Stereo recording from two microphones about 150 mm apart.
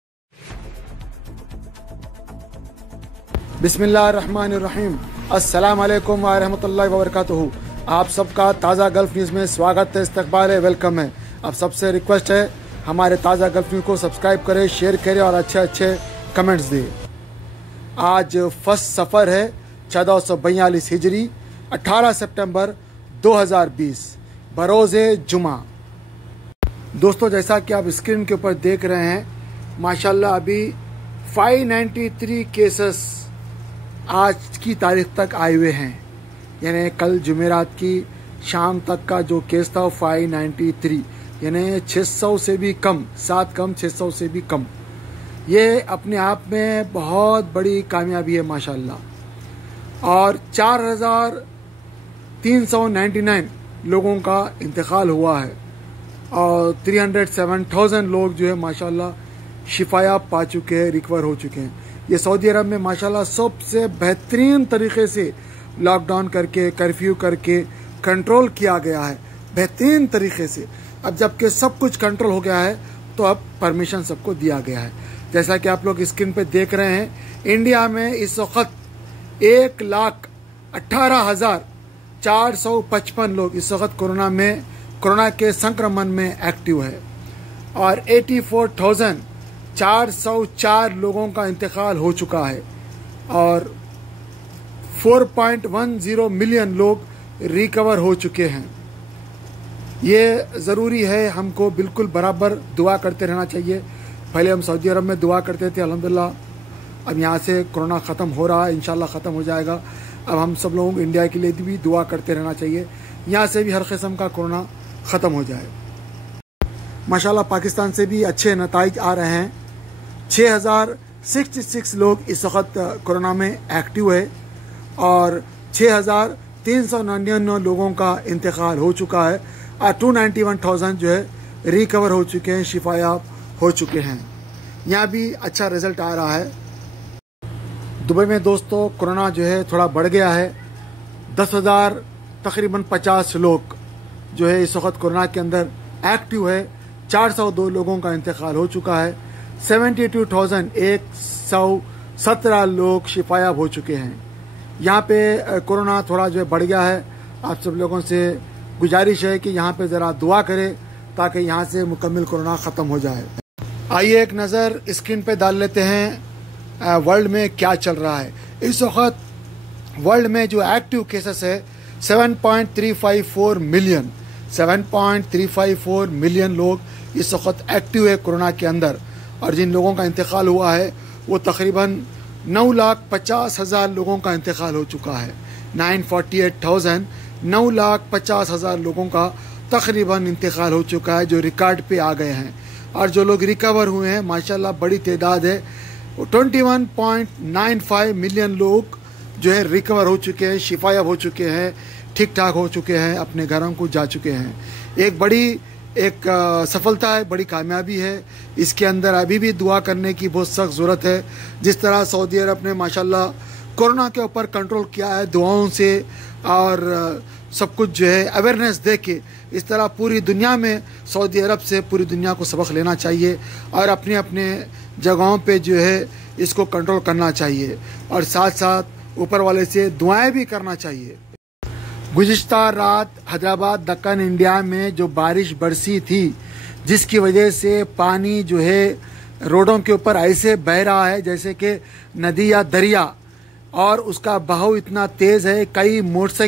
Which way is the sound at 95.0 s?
10° right (ahead or behind).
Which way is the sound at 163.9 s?
10° right (ahead or behind).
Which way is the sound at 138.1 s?
10° right (ahead or behind).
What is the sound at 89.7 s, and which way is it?
Speech, 10° right (ahead or behind).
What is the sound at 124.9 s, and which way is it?
Speech, centre (ahead or behind).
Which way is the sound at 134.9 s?
20° right (ahead or behind).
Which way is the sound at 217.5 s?
5° right (ahead or behind).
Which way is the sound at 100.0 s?
15° right (ahead or behind).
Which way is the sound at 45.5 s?
10° right (ahead or behind).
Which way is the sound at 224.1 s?
10° right (ahead or behind).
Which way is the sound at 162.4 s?
25° right (ahead or behind).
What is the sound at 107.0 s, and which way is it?
Speech, 20° right (ahead or behind).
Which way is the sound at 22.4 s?
Centre (ahead or behind).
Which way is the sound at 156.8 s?
10° right (ahead or behind).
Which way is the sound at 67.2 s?
10° right (ahead or behind).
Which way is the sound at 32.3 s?
10° right (ahead or behind).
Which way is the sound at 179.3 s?
5° right (ahead or behind).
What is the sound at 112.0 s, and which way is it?
Speech, 20° right (ahead or behind).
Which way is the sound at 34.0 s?
5° right (ahead or behind).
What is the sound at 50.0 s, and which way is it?
A man's voice, 10° right (ahead or behind).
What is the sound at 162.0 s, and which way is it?
Speech, 45° right (ahead or behind).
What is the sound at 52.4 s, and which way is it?
A man's voice, 10° right (ahead or behind).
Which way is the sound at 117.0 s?
15° right (ahead or behind).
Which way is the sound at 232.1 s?
10° right (ahead or behind).